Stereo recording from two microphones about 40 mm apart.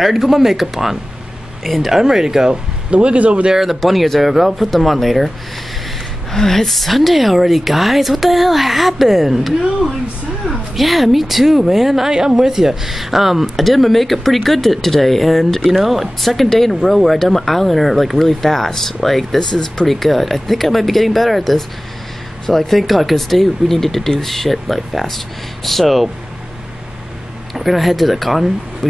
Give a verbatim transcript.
I already put my makeup on, and I'm ready to go. The wig is over there, and the bunny ears are there, but I'll put them on later. Uh, it's Sunday already, guys. What the hell happened? No, I'm sad. Yeah, me too, man. I, I'm with you. Um, I did my makeup pretty good today, and, you know, second day in a row where I done my eyeliner, like, really fast. Like, this is pretty good. I think I might be getting better at this. So, like, thank God, because today we needed to do shit, like, fast. So, we're gonna head to the con. We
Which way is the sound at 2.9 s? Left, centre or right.
Right.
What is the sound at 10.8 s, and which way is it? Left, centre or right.
Speech, centre.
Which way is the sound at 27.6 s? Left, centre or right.
Centre.